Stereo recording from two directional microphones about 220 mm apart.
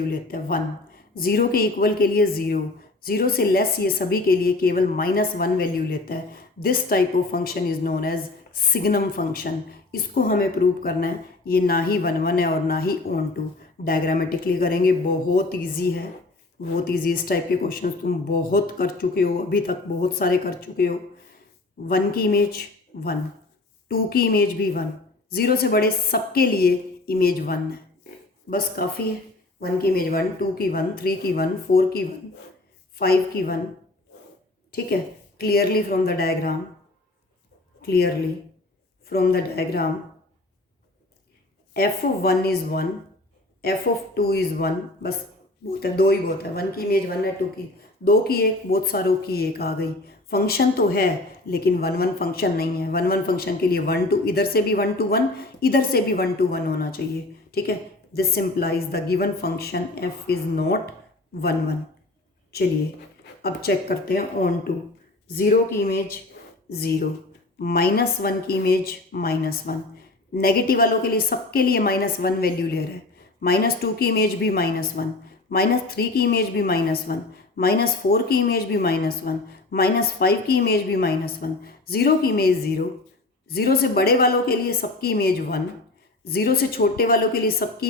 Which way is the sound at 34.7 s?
45° left (ahead or behind).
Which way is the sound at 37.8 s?
45° left (ahead or behind).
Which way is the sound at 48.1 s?
45° left (ahead or behind).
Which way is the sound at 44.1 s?
45° left (ahead or behind).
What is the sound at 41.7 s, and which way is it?
A woman's voice, 45° left (ahead or behind).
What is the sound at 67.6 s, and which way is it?
A woman's voice, 45° left (ahead or behind).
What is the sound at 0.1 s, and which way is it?
A woman's voice, 40° left (ahead or behind).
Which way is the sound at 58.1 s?
45° left (ahead or behind).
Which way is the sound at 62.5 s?
45° left (ahead or behind).